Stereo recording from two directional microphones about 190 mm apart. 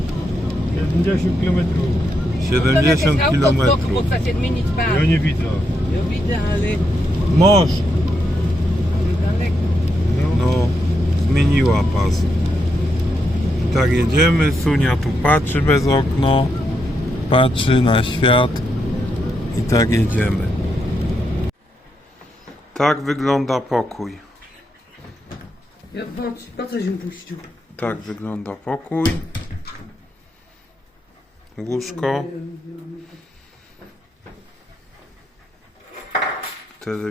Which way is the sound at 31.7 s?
Centre (ahead or behind).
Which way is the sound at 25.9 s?
55° left (ahead or behind).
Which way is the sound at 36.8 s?
5° left (ahead or behind).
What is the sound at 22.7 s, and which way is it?
Speech, centre (ahead or behind).